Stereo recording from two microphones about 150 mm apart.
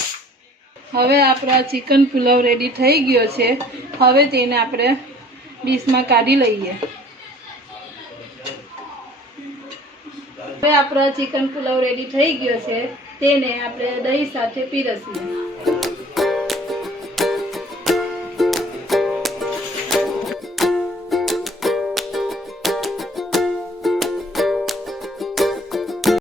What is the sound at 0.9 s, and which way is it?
A woman's voice, 90° right.